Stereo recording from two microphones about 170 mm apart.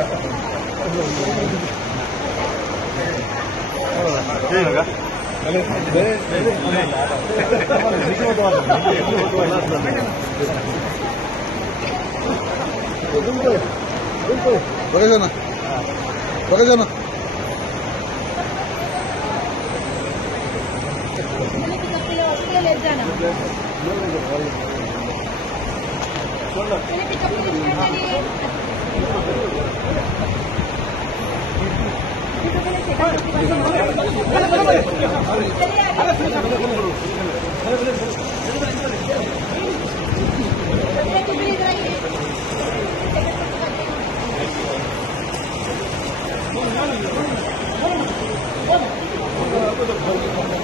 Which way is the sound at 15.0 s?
40° left (ahead or behind).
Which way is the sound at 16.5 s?
40° left (ahead or behind).